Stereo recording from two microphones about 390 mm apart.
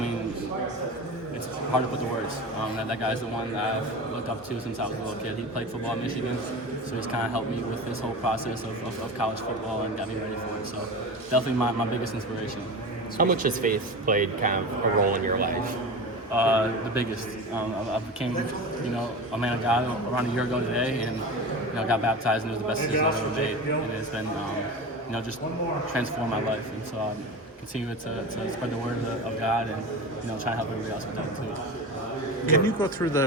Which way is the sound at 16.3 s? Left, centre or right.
Left.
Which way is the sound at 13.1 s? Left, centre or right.
Right.